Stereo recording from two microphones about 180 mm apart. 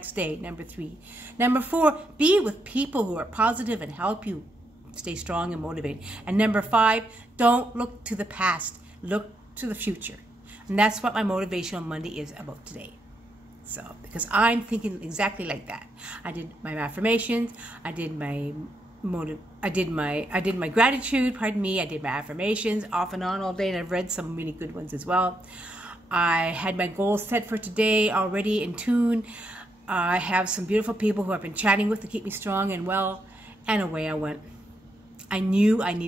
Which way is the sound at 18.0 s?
10° right (ahead or behind).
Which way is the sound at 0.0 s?
10° right (ahead or behind).